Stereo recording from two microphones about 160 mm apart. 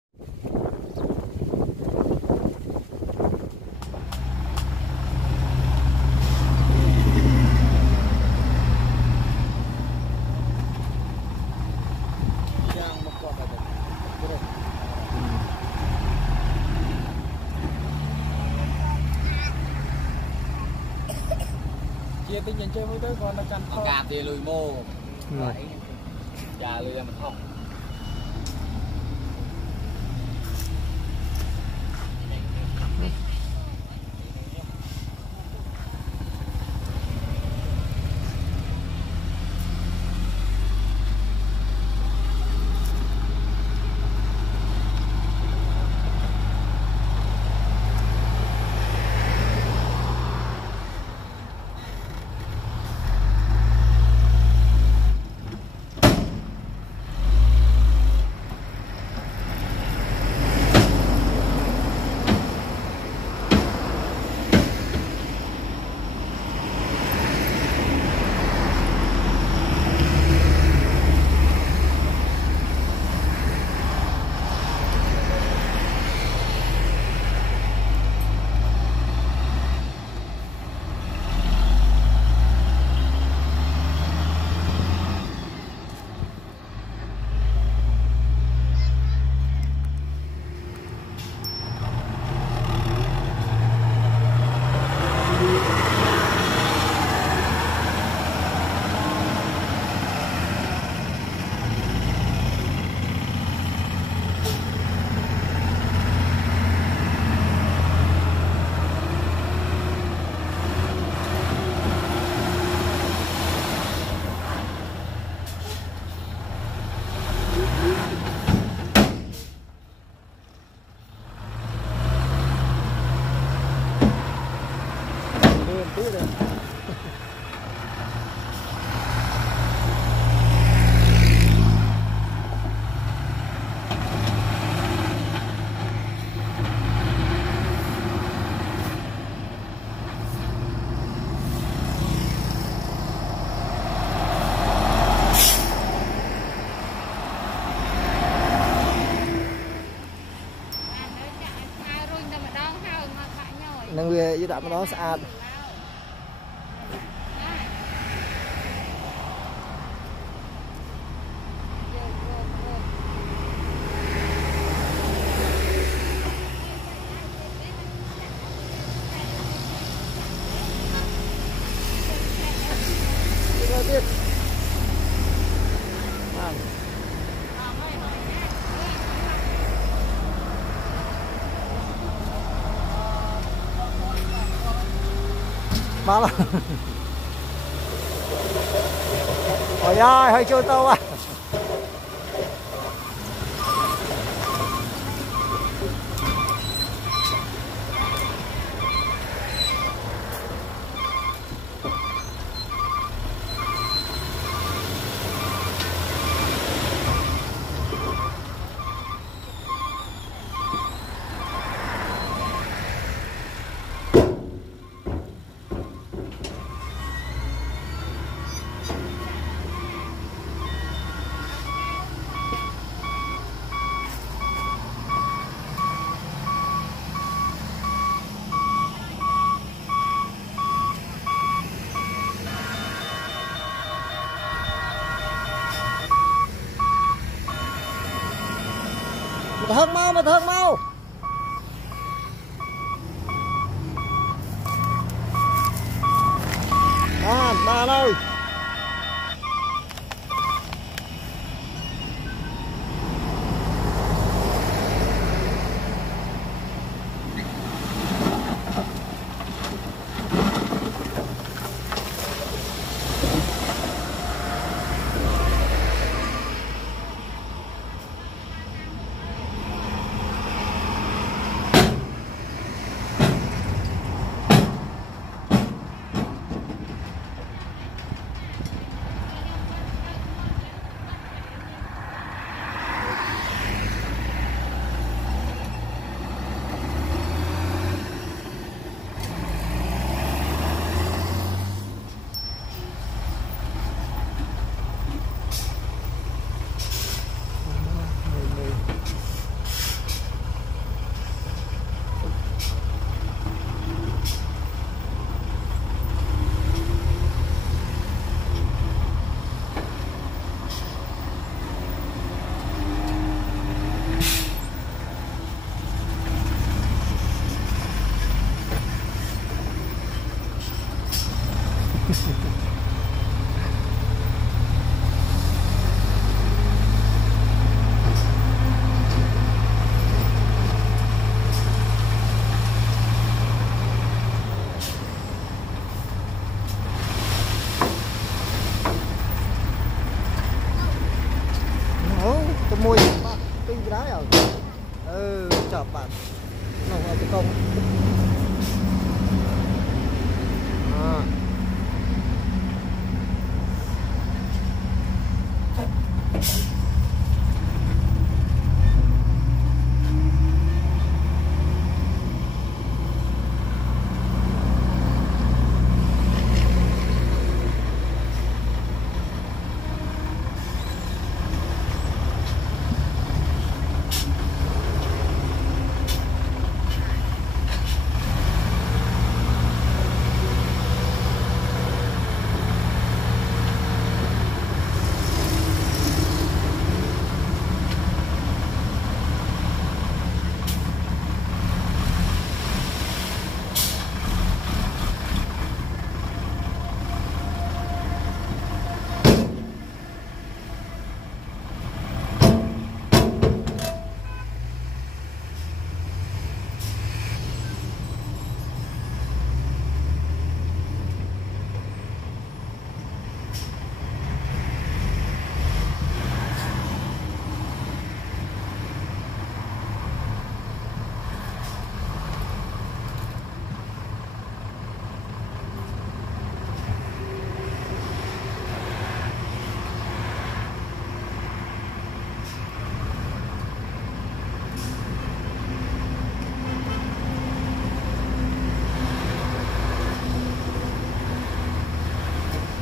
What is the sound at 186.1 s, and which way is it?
Speech, centre (ahead or behind).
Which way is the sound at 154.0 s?
10° right (ahead or behind).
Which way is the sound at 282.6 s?
10° right (ahead or behind).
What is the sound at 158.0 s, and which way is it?
Vehicle, 80° right.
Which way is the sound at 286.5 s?
Centre (ahead or behind).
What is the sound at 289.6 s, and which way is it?
Vehicle, 5° right (ahead or behind).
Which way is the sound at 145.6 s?
70° left (ahead or behind).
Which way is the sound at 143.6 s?
15° right (ahead or behind).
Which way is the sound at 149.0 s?
70° left (ahead or behind).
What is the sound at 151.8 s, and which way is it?
Vehicle, 60° left (ahead or behind).